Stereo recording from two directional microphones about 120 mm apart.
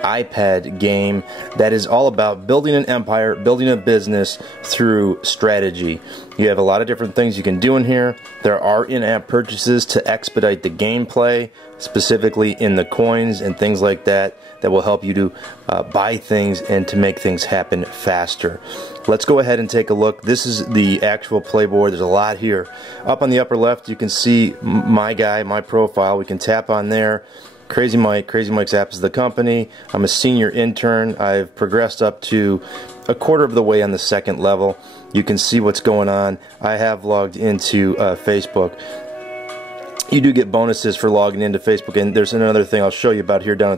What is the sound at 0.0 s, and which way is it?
Speech, 35° right (ahead or behind).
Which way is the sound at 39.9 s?
40° right (ahead or behind).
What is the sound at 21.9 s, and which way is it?
Speech, 35° right (ahead or behind).